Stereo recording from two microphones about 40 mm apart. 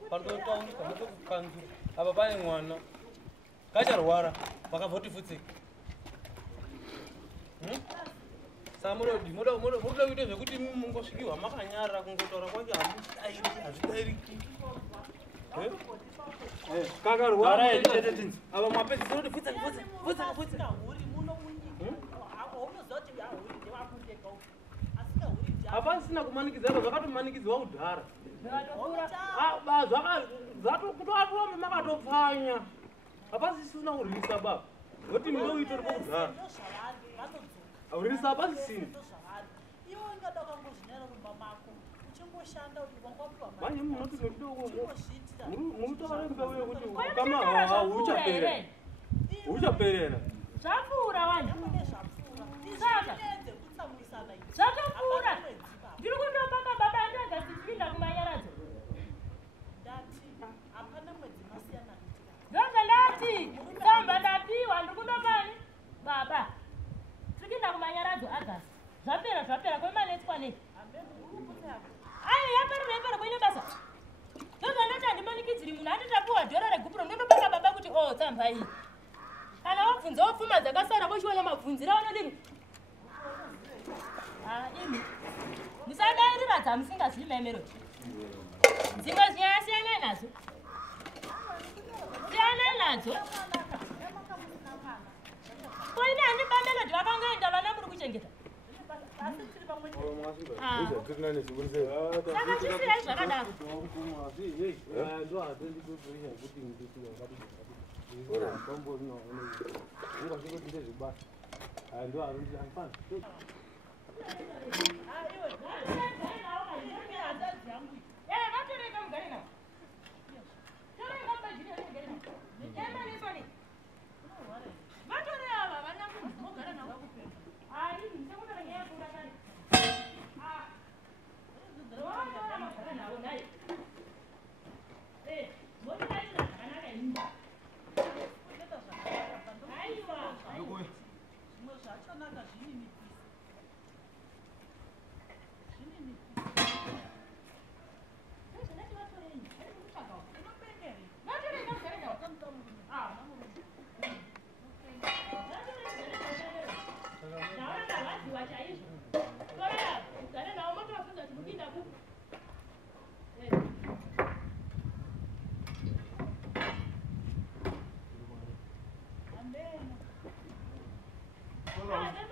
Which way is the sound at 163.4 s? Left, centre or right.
Right.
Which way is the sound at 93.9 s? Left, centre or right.
Left.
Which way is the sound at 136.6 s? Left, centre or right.
Centre.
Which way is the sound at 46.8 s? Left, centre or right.
Left.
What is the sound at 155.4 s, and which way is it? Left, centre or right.
Music, centre.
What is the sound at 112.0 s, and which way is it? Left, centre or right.
Speech, left.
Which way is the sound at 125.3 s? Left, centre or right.
Centre.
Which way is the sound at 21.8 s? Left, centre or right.
Left.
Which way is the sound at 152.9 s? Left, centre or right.
Right.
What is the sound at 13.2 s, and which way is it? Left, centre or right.
Speech, centre.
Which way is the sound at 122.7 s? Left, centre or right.
Centre.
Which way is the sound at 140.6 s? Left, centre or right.
Right.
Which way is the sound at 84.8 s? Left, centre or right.
Left.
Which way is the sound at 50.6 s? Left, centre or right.
Left.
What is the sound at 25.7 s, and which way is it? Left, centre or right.
A man's voice, left.